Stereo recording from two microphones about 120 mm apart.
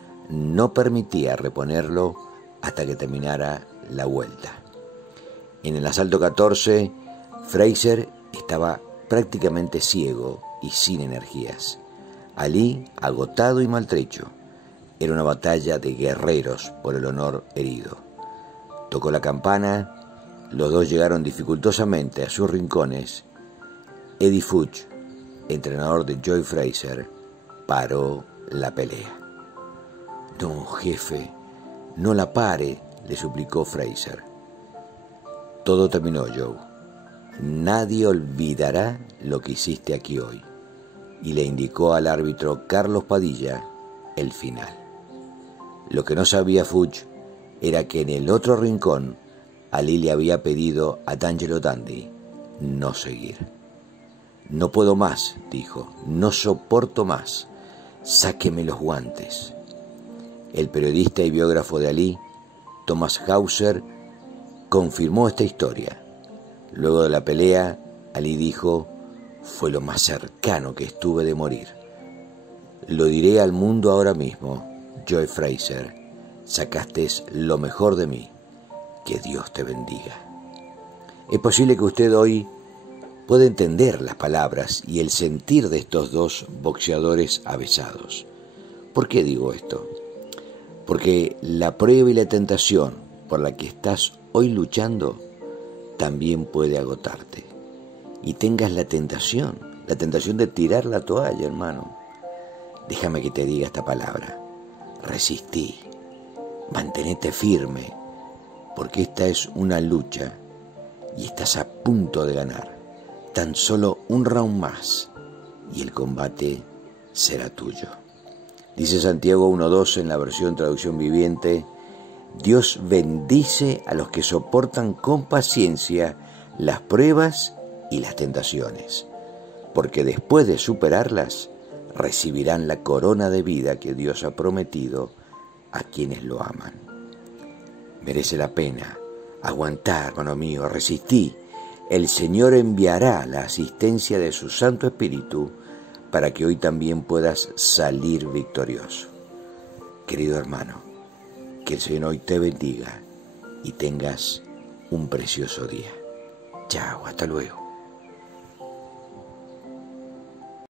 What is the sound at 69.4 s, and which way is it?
Speech, 25° right (ahead or behind).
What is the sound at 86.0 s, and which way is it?
Speech, 60° right (ahead or behind).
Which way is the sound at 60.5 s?
30° right (ahead or behind).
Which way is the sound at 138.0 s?
30° right (ahead or behind).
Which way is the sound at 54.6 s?
30° right (ahead or behind).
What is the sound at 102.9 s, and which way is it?
Speech, 35° right (ahead or behind).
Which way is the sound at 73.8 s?
25° right (ahead or behind).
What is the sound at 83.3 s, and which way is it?
Speech, 30° right (ahead or behind).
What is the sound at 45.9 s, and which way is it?
Speech, 30° right (ahead or behind).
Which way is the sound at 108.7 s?
30° right (ahead or behind).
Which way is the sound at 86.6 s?
40° right (ahead or behind).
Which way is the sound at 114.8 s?
30° right (ahead or behind).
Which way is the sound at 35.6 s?
30° right (ahead or behind).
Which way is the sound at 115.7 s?
30° right (ahead or behind).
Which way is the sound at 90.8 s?
40° right (ahead or behind).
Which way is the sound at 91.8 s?
40° right (ahead or behind).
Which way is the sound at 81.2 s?
25° right (ahead or behind).